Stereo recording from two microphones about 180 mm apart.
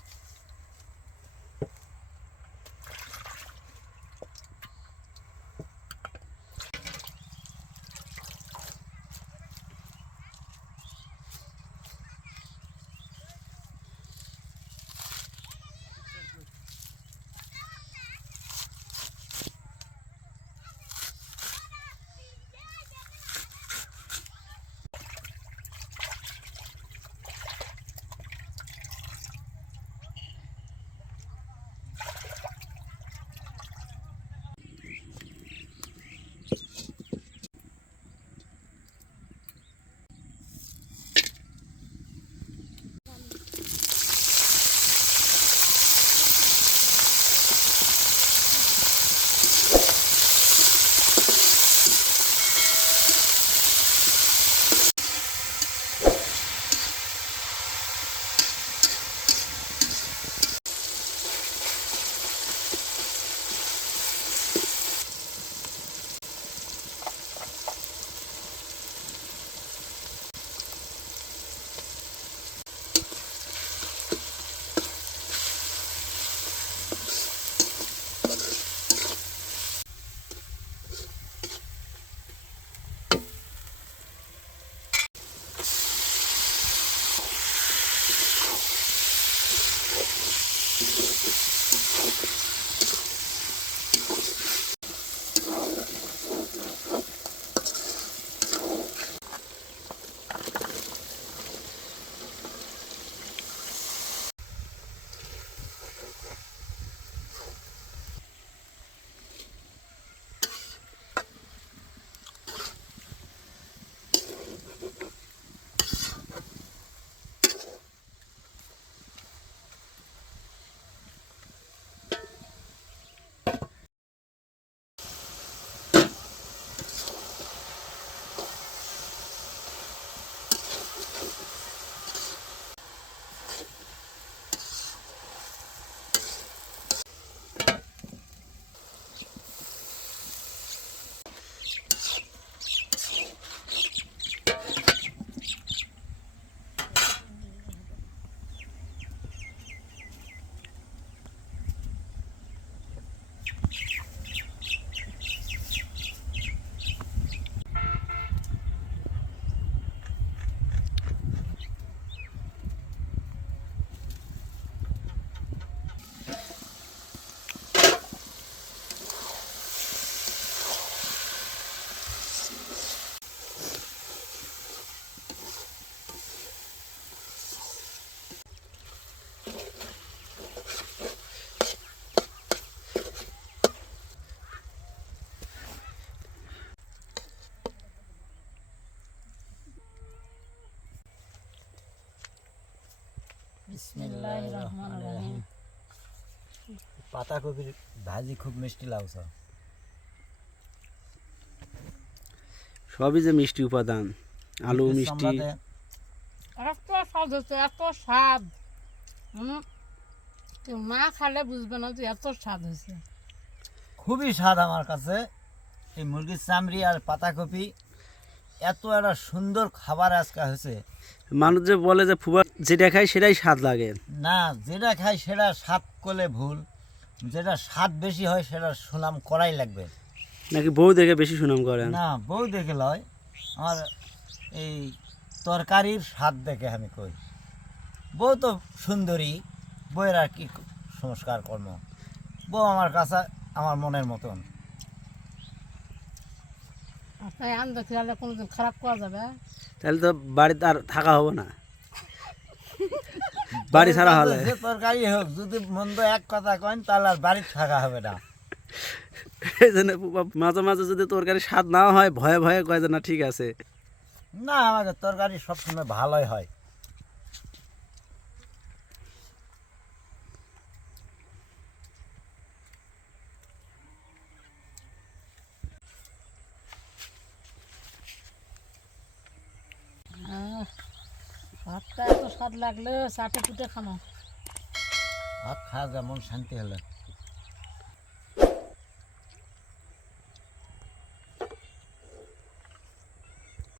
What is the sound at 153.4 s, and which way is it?
Squawk, 45° right (ahead or behind).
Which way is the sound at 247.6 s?
20° right (ahead or behind).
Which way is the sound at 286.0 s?
5° right (ahead or behind).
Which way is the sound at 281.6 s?
20° right (ahead or behind).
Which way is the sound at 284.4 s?
Centre (ahead or behind).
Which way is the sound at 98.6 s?
10° right (ahead or behind).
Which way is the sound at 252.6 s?
40° right (ahead or behind).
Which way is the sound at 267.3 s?
35° right (ahead or behind).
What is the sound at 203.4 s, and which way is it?
A man's voice, 5° right (ahead or behind).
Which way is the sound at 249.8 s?
5° right (ahead or behind).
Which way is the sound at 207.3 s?
20° right (ahead or behind).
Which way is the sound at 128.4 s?
15° right (ahead or behind).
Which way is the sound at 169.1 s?
20° right (ahead or behind).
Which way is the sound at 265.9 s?
10° left (ahead or behind).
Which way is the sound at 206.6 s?
15° right (ahead or behind).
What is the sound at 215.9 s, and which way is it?
A man's voice, 5° left (ahead or behind).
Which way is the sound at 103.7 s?
20° right (ahead or behind).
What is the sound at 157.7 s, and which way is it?
Vehicle, 50° right (ahead or behind).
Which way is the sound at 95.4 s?
10° right (ahead or behind).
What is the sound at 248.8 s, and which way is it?
Speech, 20° right (ahead or behind).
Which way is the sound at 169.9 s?
15° right (ahead or behind).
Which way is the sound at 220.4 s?
15° right (ahead or behind).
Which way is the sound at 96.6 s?
5° right (ahead or behind).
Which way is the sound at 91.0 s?
15° right (ahead or behind).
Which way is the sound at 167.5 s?
5° right (ahead or behind).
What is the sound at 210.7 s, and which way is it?
Speech, 20° right (ahead or behind).